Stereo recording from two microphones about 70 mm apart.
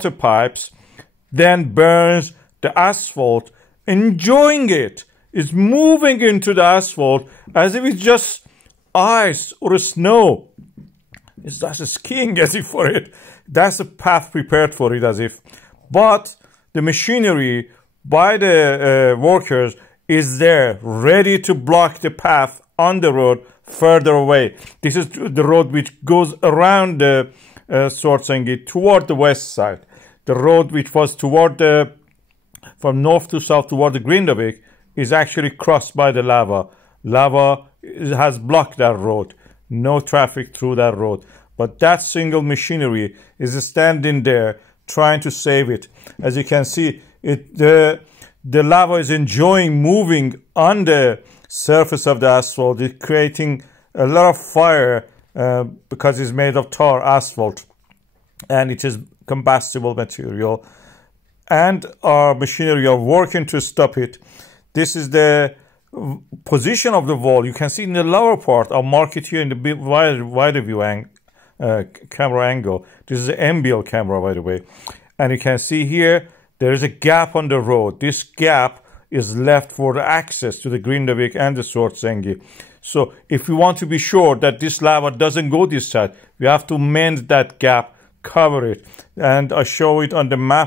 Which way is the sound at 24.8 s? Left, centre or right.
Left.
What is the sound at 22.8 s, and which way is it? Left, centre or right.
Speech, left.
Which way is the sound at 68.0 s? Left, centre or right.
Left.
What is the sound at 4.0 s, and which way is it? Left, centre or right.
Speech, left.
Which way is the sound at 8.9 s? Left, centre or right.
Left.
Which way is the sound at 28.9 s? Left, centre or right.
Centre.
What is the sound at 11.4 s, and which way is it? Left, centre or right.
Speech, left.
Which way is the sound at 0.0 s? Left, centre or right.
Left.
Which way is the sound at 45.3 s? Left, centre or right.
Left.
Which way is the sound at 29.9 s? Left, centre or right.
Left.